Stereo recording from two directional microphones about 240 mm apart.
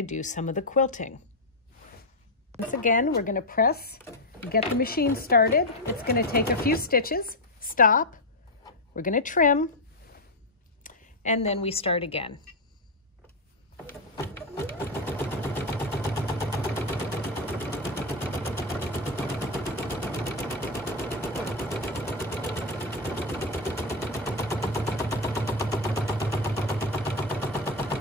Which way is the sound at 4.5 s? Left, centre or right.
Left.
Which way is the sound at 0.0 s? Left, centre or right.
Left.